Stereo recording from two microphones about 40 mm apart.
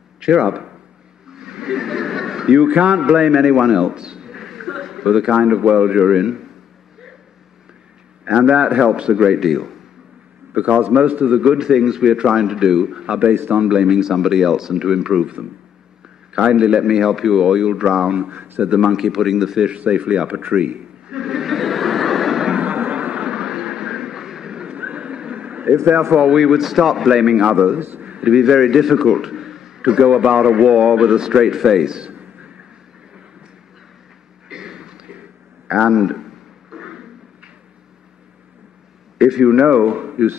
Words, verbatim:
Cheer up. You can't blame anyone else for the kind of world you're in. And that helps a great deal, because most of the good things we are trying to do are based on blaming somebody else and to improve them. Kindly let me help you or you'll drown, said the monkey, putting the fish safely up a tree. If therefore we would stop blaming others, it would be very difficult to go about a war with a straight face. And if you know, you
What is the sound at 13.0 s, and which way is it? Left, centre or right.
A man's voice, right.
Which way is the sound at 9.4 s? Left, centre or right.
Centre.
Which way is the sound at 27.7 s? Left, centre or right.
Right.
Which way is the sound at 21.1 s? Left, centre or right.
Centre.